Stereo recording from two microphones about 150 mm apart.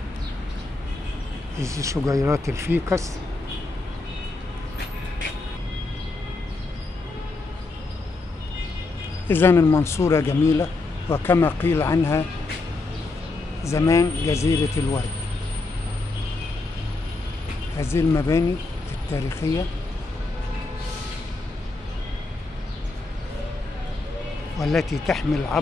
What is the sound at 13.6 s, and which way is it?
Speech, 20° left (ahead or behind).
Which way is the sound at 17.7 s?
15° left (ahead or behind).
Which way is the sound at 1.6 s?
20° right (ahead or behind).